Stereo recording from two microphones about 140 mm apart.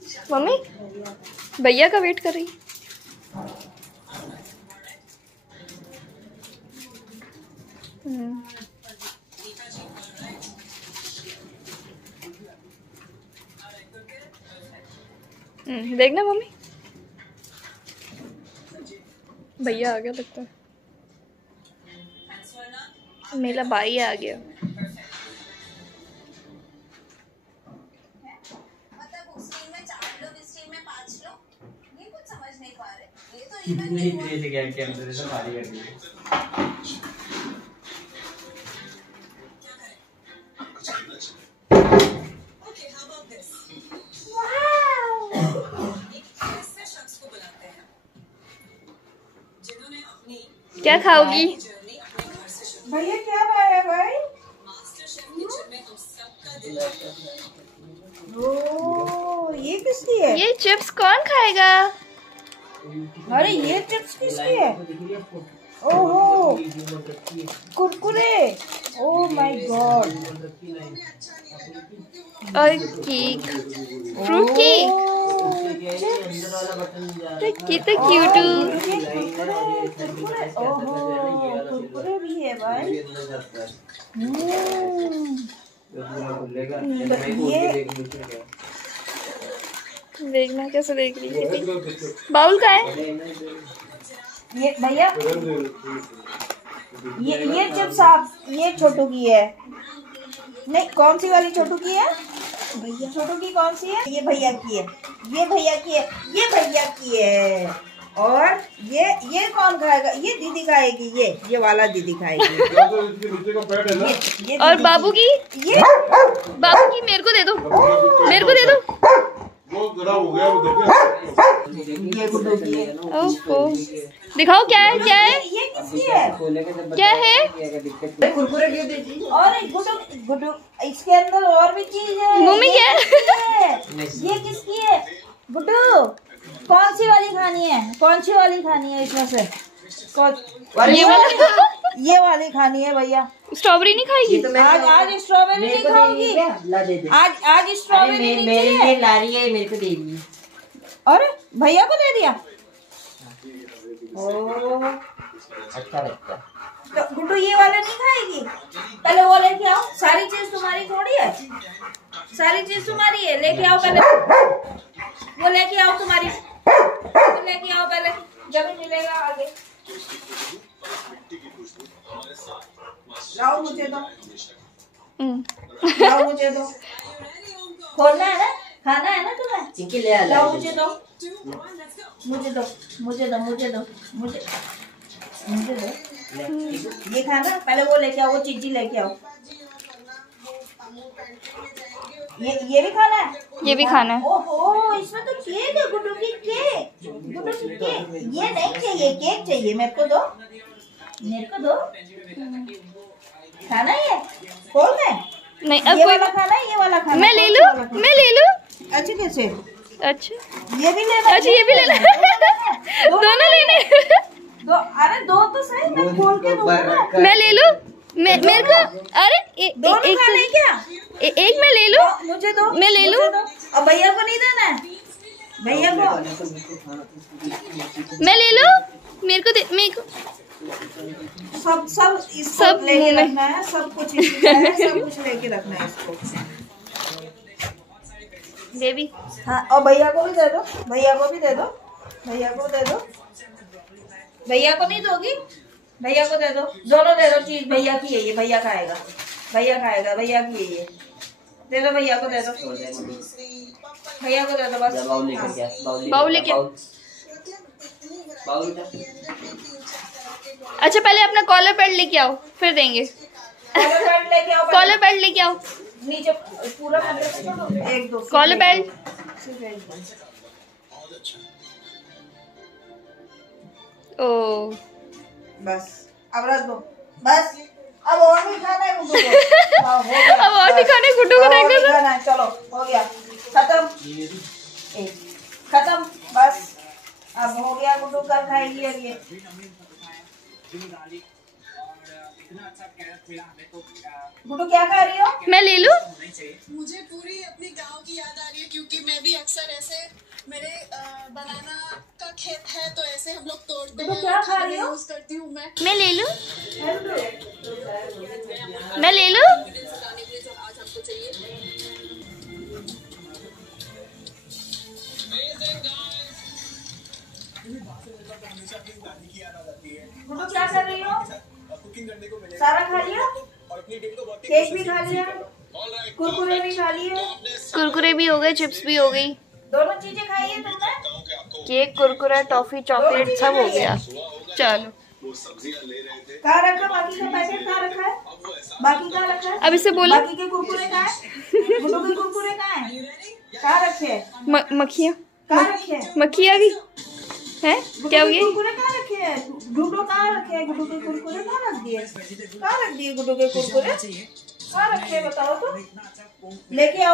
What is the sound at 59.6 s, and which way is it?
A woman's voice, 90° right.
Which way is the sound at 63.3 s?
90° right.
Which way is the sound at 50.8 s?
5° left (ahead or behind).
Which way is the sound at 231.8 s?
80° right.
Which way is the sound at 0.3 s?
15° left (ahead or behind).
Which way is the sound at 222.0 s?
90° right.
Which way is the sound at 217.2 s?
10° right (ahead or behind).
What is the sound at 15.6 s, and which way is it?
Speech, 5° right (ahead or behind).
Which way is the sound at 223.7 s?
90° right.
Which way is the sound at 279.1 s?
5° right (ahead or behind).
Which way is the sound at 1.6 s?
Centre (ahead or behind).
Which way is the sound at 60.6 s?
5° left (ahead or behind).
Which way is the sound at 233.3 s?
65° right (ahead or behind).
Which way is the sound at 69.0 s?
75° right (ahead or behind).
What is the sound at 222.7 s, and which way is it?
Speech, 30° right (ahead or behind).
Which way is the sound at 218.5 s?
20° right (ahead or behind).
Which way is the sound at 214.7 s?
90° right.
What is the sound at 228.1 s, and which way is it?
A woman's voice, 5° left (ahead or behind).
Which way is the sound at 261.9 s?
5° right (ahead or behind).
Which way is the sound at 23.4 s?
5° right (ahead or behind).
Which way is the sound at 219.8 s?
15° right (ahead or behind).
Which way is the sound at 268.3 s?
10° right (ahead or behind).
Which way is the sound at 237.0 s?
40° left (ahead or behind).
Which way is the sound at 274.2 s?
Centre (ahead or behind).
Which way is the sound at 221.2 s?
10° right (ahead or behind).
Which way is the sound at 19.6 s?
5° left (ahead or behind).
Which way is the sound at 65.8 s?
90° right.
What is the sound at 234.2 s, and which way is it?
A woman's voice, centre (ahead or behind).